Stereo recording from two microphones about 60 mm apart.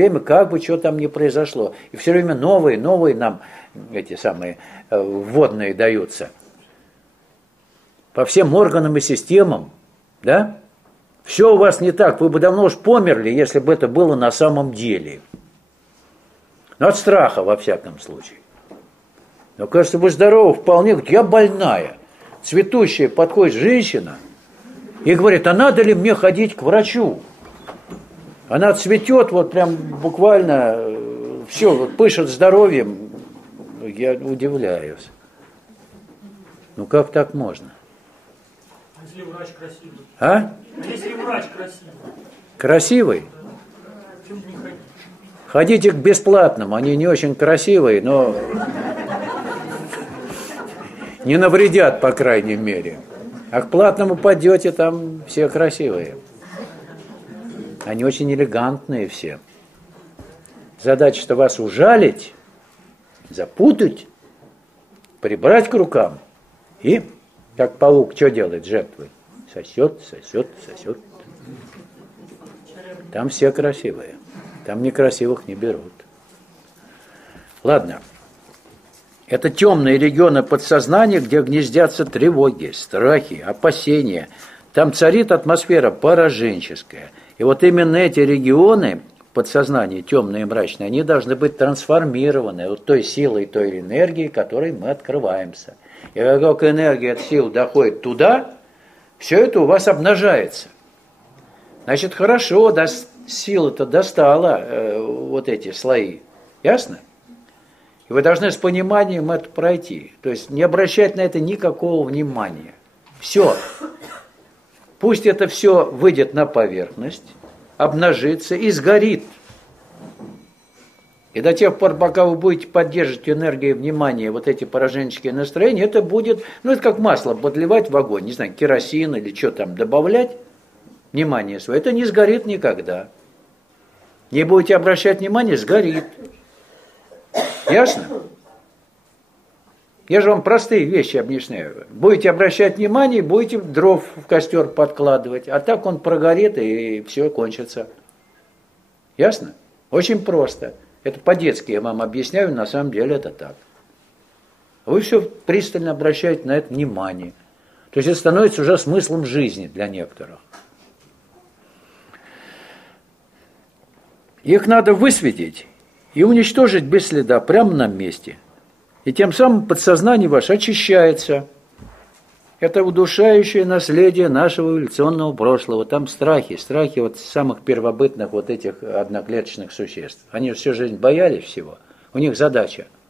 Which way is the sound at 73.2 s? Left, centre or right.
Centre.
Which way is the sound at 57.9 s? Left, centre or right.
Centre.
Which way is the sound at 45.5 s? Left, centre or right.
Centre.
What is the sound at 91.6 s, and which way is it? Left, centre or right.
Speech, centre.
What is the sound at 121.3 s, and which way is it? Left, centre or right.
Speech, centre.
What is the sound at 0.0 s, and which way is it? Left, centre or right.
Speech, centre.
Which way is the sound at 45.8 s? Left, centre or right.
Centre.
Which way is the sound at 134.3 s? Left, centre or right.
Centre.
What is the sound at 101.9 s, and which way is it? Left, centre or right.
Speech, centre.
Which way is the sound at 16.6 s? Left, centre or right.
Centre.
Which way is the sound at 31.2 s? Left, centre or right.
Centre.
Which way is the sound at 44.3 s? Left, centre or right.
Left.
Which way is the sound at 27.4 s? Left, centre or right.
Centre.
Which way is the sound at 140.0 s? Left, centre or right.
Centre.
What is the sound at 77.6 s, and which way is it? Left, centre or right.
Speech, centre.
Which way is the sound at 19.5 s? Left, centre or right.
Centre.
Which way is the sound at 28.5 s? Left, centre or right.
Centre.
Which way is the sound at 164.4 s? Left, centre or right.
Centre.